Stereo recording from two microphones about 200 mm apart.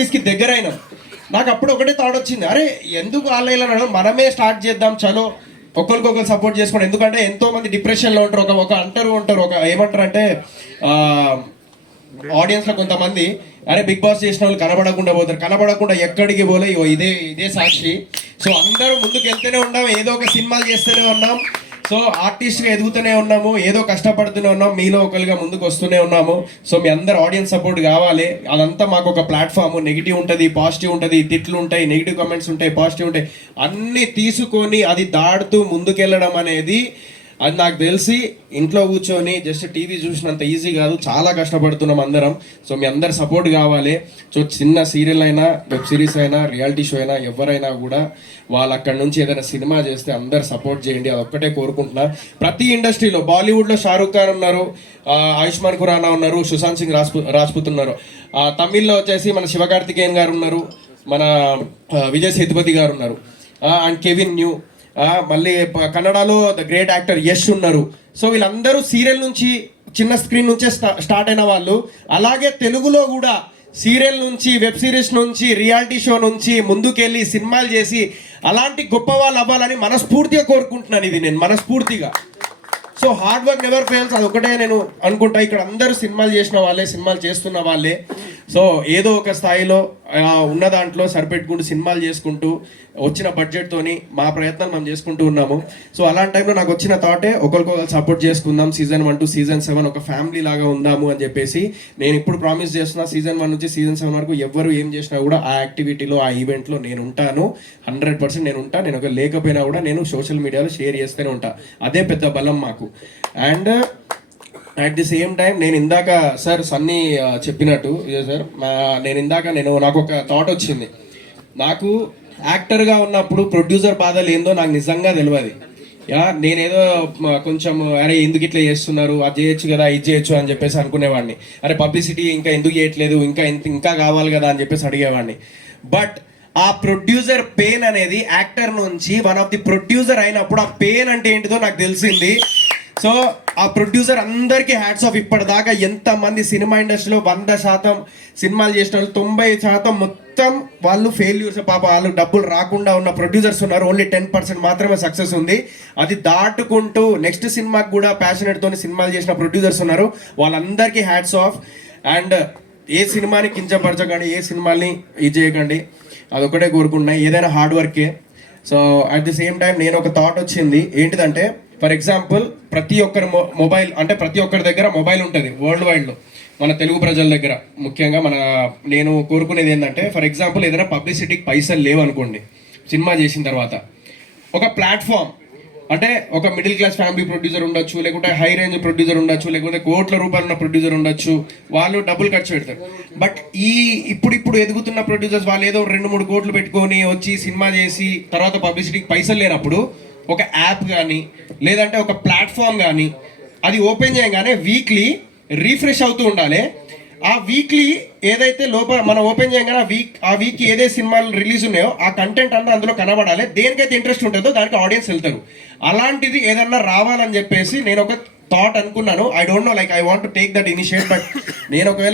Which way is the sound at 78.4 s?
45° right (ahead or behind).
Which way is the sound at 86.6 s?
40° right (ahead or behind).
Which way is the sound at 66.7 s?
45° right (ahead or behind).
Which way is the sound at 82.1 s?
15° right (ahead or behind).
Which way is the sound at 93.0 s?
40° right (ahead or behind).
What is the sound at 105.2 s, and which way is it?
Speech, 45° right (ahead or behind).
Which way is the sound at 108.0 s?
45° right (ahead or behind).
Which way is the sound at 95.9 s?
45° right (ahead or behind).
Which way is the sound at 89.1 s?
45° right (ahead or behind).